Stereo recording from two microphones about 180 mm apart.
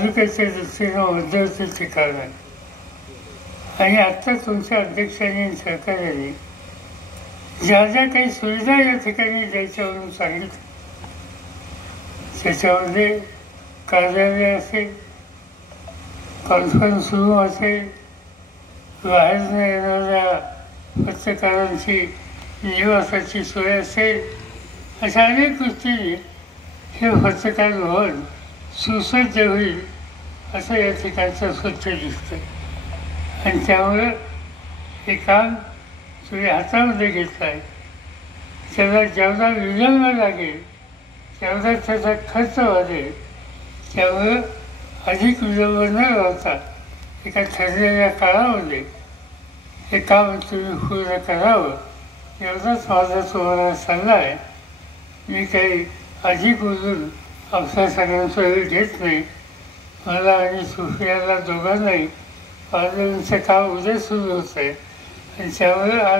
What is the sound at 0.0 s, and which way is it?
Speech, 20° left (ahead or behind).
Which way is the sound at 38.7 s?
20° left (ahead or behind).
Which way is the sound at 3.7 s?
20° left (ahead or behind).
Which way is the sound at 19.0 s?
20° left (ahead or behind).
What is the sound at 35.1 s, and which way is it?
Speech, 25° left (ahead or behind).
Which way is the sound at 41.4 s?
20° left (ahead or behind).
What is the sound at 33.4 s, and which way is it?
Speech, 20° left (ahead or behind).